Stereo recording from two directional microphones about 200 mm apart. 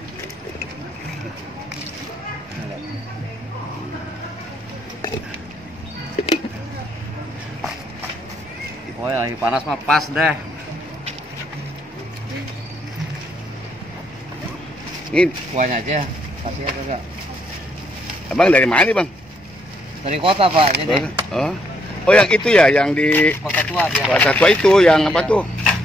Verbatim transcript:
Oh ya, panas mah pas deh. Ini kuahnya aja, kasih aja enggak? Abang dari mana nih, Bang? Dari kota, Pak. Jadi. Oh. Oh, yang itu ya, yang di Kota Tua. Kota Tua itu yang apa tuh?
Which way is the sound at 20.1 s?
25° right (ahead or behind).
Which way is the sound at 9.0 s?
15° right (ahead or behind).